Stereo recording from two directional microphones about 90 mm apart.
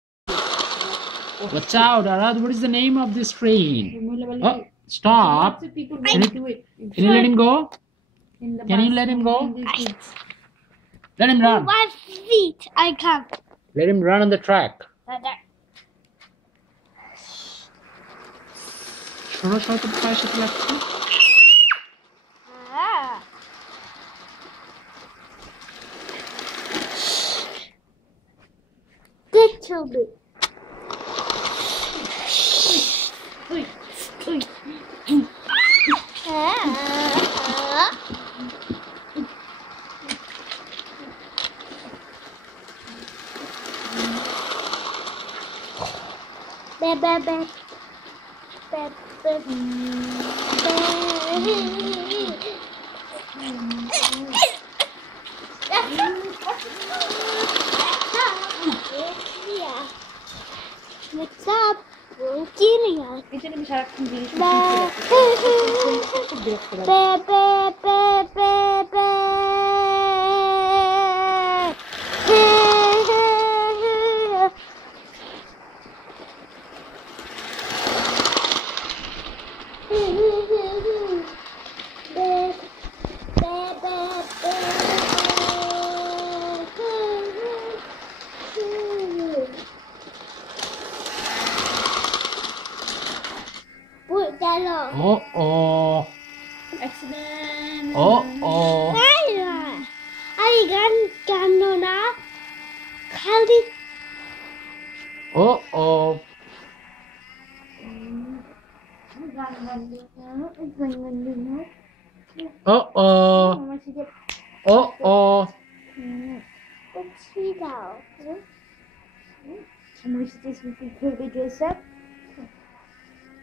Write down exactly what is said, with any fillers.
Watch out, Arad. What is the name of this train? Oh, stop. Can you, can you let him go? Can you let him go? Let him run. One feet. I can't. Let him run on the track. Good children. Ba ba ba ba ba What's up? Kiriya. Itu ni sarakkan diri. Ba ba ba ba ba ba. Oh oh. Accident. Oh oh. Ay, ay gan gano na. Kali. Oh oh. Oh oh. Oh oh. Let's out. Can we just be dress up?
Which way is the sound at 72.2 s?
25° left (ahead or behind).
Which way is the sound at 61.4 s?
60° left (ahead or behind).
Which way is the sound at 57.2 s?
55° left (ahead or behind).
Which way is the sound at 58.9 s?
80° left.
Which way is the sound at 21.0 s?
20° left (ahead or behind).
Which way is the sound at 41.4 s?
60° left (ahead or behind).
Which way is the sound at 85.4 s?
65° left (ahead or behind).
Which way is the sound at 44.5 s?
75° left (ahead or behind).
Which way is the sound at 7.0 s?
25° right (ahead or behind).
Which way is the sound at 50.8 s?
25° left (ahead or behind).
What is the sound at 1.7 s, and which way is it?
Speech, 30° right (ahead or behind).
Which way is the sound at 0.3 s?
55° left (ahead or behind).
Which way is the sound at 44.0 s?
45° left (ahead or behind).